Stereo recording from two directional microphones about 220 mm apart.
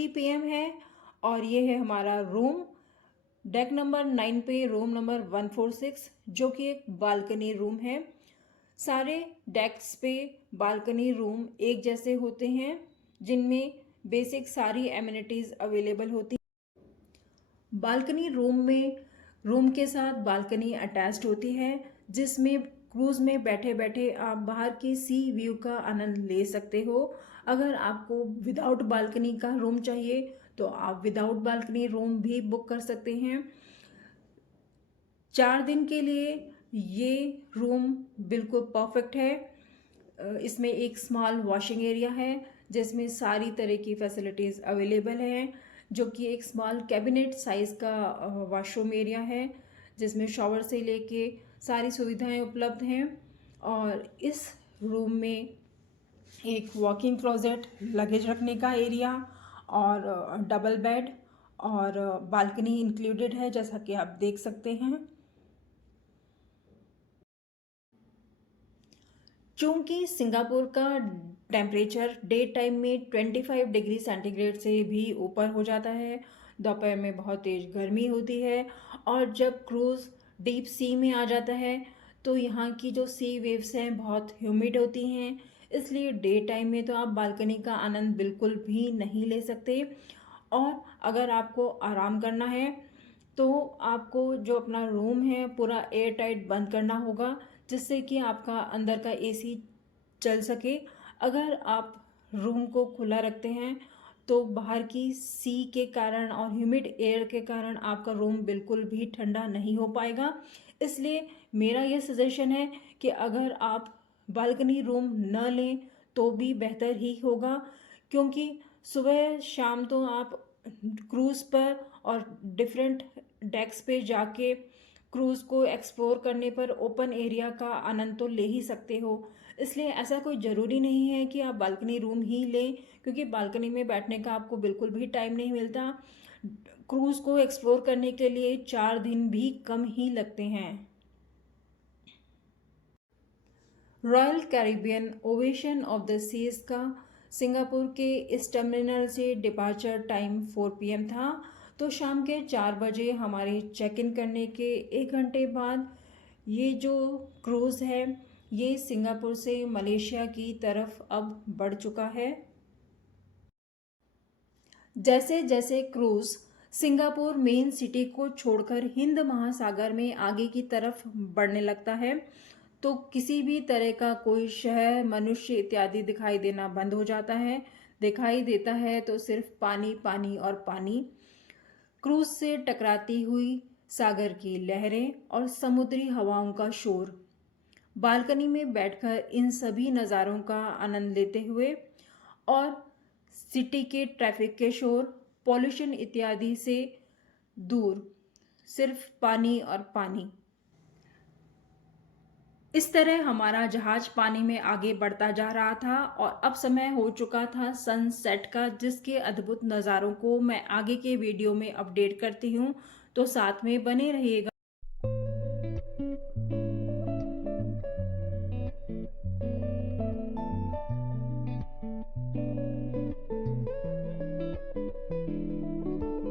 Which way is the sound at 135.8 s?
30° left (ahead or behind).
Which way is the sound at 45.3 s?
40° left (ahead or behind).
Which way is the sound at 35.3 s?
40° left (ahead or behind).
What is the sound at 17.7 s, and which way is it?
Speech, 35° left (ahead or behind).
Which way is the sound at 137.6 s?
30° left (ahead or behind).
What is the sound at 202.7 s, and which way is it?
Speech, 35° left (ahead or behind).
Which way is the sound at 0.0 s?
30° left (ahead or behind).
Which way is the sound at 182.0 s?
35° left (ahead or behind).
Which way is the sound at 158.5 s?
35° left (ahead or behind).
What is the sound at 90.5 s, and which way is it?
A woman's voice, 30° left (ahead or behind).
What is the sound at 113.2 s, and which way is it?
Speech, 30° left (ahead or behind).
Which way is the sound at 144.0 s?
35° left (ahead or behind).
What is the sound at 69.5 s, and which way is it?
Speech, 35° left (ahead or behind).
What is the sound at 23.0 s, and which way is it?
Speech, 35° left (ahead or behind).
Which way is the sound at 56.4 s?
30° left (ahead or behind).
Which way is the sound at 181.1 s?
35° left (ahead or behind).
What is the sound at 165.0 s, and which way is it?
A woman's voice, 30° left (ahead or behind).